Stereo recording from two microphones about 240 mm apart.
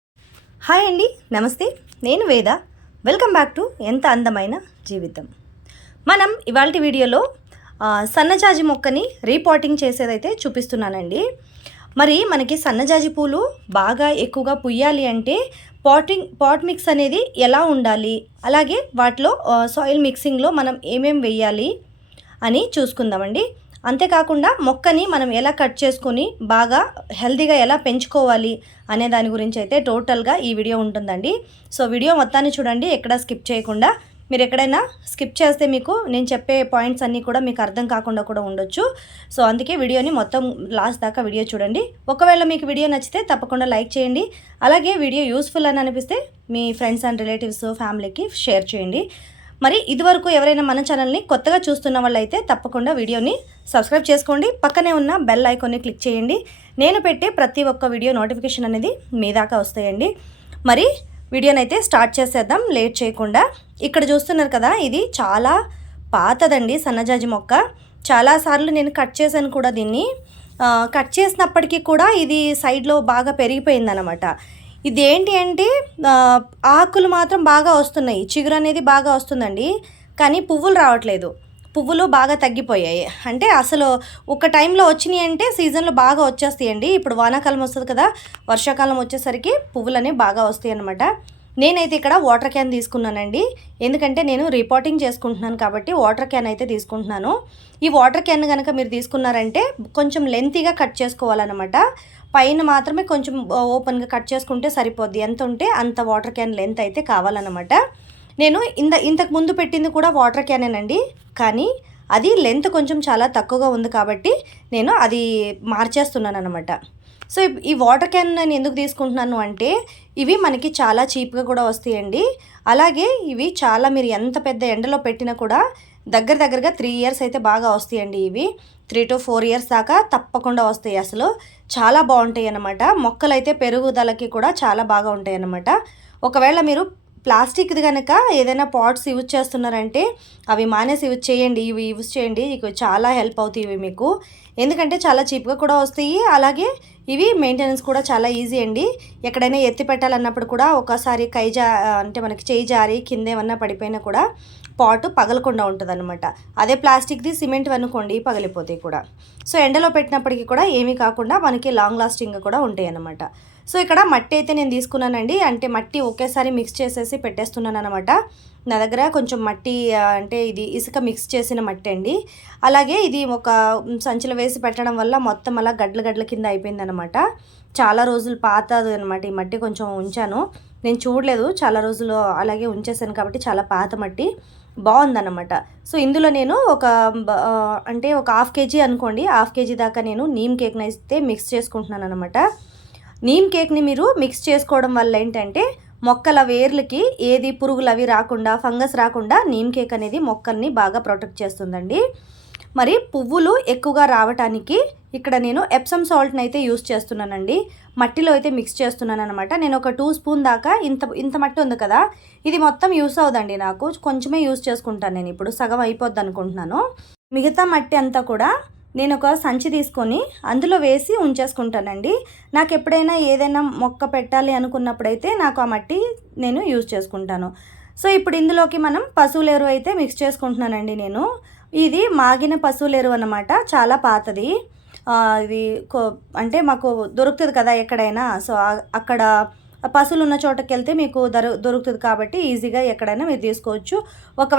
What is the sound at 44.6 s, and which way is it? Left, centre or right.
A woman's voice, centre.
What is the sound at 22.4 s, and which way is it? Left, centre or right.
Speech, centre.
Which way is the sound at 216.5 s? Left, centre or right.
Centre.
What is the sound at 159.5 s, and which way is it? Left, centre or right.
A woman's voice, centre.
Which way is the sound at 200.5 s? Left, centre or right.
Centre.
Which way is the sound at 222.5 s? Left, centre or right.
Centre.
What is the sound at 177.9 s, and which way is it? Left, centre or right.
A woman's voice, centre.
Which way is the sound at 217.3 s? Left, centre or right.
Centre.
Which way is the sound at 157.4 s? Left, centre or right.
Centre.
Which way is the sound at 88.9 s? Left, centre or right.
Centre.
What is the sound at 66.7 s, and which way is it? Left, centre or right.
A woman's voice, centre.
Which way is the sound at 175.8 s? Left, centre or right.
Centre.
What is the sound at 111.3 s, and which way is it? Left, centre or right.
A woman's voice, centre.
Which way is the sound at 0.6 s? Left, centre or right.
Centre.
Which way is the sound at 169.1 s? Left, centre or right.
Centre.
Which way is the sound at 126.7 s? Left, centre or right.
Centre.